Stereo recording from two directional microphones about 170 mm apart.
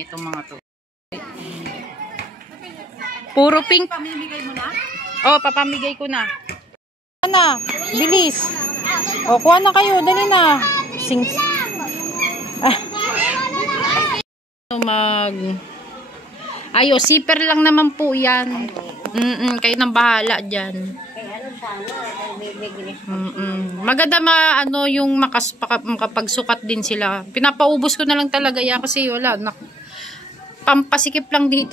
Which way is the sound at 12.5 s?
30° left (ahead or behind).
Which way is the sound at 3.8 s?
10° left (ahead or behind).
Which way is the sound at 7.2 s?
35° left (ahead or behind).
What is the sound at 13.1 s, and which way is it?
Children playing, 10° right (ahead or behind).